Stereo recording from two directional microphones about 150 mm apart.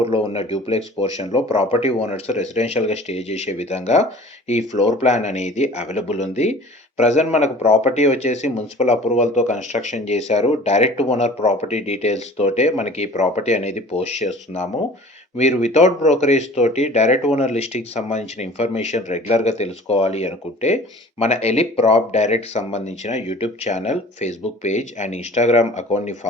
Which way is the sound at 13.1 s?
50° left (ahead or behind).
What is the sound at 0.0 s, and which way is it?
Speech, 40° left (ahead or behind).